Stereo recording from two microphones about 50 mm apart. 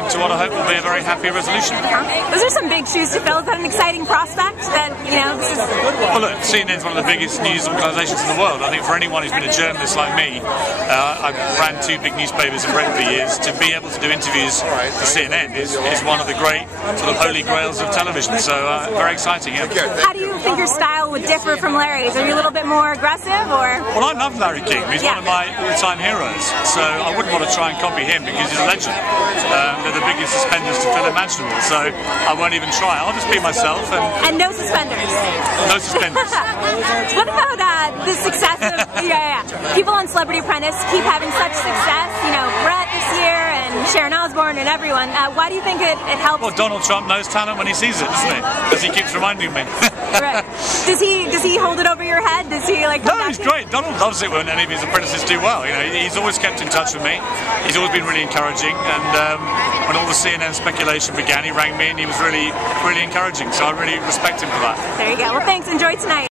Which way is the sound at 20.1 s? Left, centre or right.
Right.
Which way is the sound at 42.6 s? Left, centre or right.
Right.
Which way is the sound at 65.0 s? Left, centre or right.
Right.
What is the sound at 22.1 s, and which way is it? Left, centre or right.
Speech, right.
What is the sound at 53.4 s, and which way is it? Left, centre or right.
Speech, centre.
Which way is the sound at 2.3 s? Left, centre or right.
Right.